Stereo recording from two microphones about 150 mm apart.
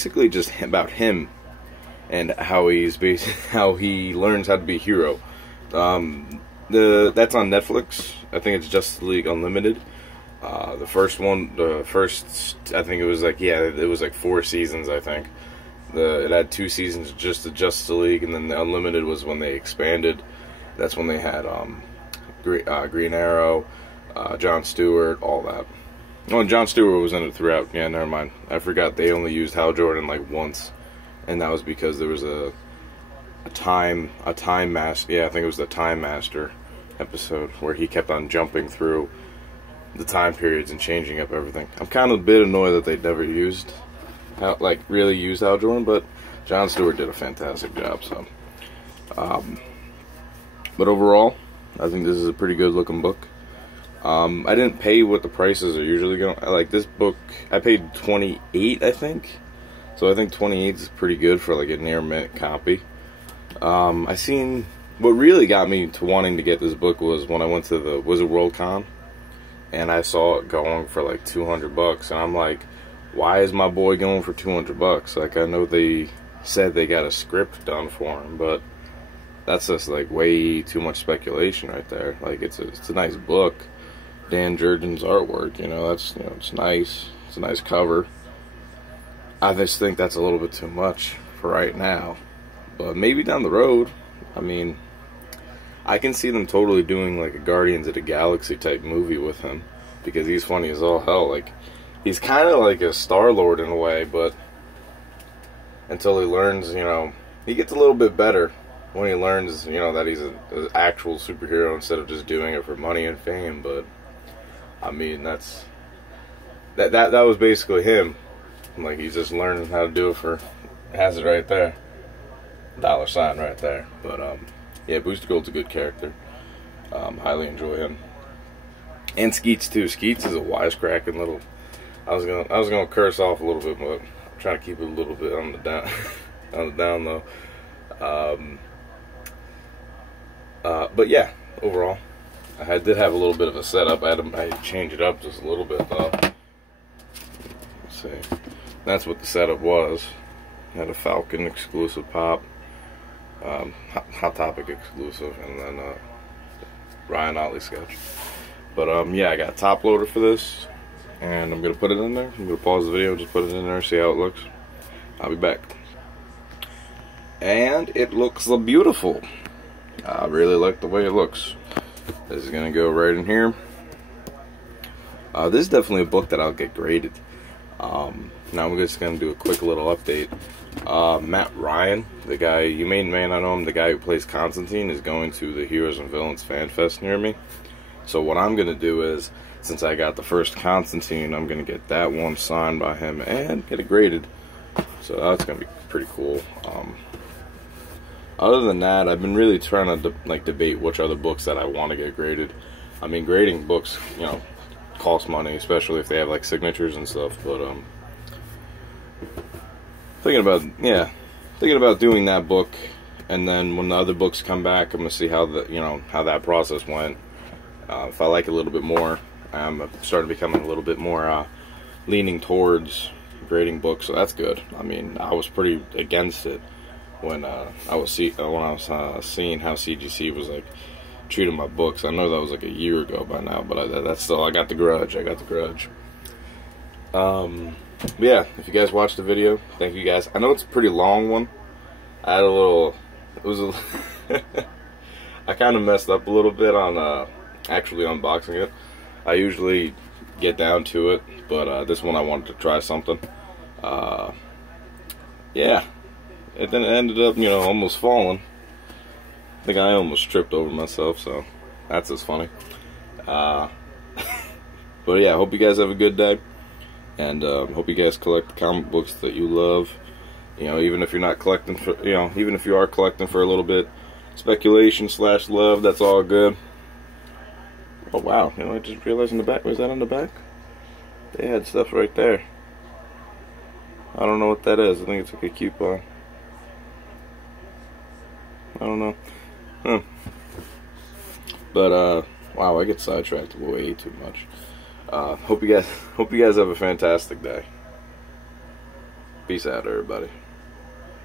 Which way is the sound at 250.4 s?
45° left (ahead or behind).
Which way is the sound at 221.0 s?
20° left (ahead or behind).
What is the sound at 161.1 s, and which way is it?
Speech, 30° left (ahead or behind).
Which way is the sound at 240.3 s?
30° left (ahead or behind).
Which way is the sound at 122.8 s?
5° right (ahead or behind).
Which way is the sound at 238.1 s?
40° left (ahead or behind).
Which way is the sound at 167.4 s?
25° left (ahead or behind).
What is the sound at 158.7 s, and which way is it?
Speech, centre (ahead or behind).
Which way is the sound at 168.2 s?
5° right (ahead or behind).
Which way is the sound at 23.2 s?
20° left (ahead or behind).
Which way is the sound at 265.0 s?
40° left (ahead or behind).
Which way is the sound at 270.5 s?
30° left (ahead or behind).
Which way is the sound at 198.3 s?
40° left (ahead or behind).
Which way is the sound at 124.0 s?
25° left (ahead or behind).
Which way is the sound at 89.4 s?
30° left (ahead or behind).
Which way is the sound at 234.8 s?
25° left (ahead or behind).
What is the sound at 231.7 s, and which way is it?
Speech, 50° left (ahead or behind).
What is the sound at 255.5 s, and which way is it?
Speech, 35° left (ahead or behind).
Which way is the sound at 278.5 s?
5° left (ahead or behind).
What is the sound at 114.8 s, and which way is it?
Speech, 25° left (ahead or behind).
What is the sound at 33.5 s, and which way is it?
Speech, 20° left (ahead or behind).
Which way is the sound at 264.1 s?
50° left (ahead or behind).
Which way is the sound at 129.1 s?
10° left (ahead or behind).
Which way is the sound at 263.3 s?
55° left (ahead or behind).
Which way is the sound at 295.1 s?
25° left (ahead or behind).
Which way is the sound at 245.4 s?
40° left (ahead or behind).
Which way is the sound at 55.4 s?
30° left (ahead or behind).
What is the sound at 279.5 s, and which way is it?
Speech, 25° left (ahead or behind).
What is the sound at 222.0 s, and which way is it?
Speech, 50° left (ahead or behind).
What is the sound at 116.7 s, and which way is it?
Speech, 25° left (ahead or behind).